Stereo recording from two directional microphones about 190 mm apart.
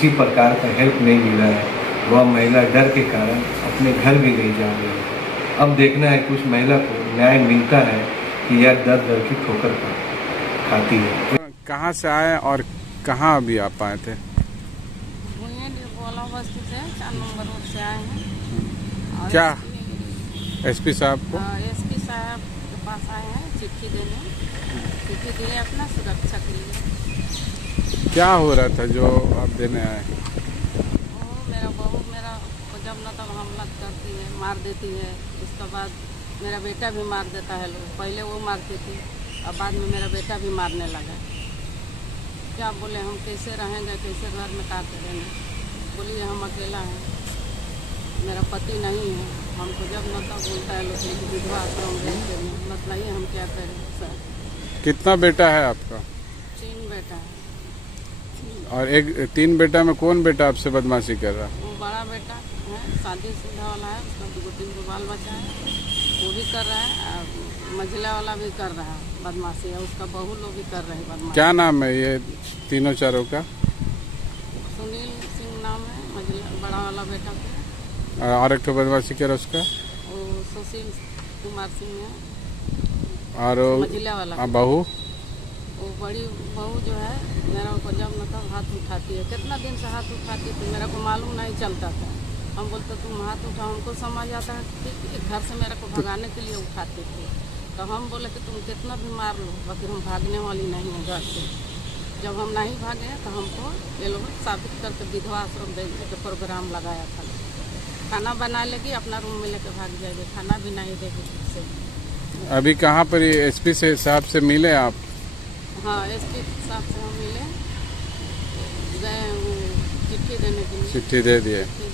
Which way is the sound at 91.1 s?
5° left (ahead or behind).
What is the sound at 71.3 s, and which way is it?
Speech, 20° left (ahead or behind).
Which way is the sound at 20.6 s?
20° left (ahead or behind).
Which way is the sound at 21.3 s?
10° left (ahead or behind).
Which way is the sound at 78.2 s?
20° left (ahead or behind).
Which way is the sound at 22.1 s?
15° left (ahead or behind).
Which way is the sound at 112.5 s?
20° left (ahead or behind).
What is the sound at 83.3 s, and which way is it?
Speech, 15° left (ahead or behind).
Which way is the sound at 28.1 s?
20° left (ahead or behind).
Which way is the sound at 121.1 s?
20° left (ahead or behind).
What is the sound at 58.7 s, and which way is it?
Speech, 20° left (ahead or behind).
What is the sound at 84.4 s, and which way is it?
Speech, 20° left (ahead or behind).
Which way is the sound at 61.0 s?
20° left (ahead or behind).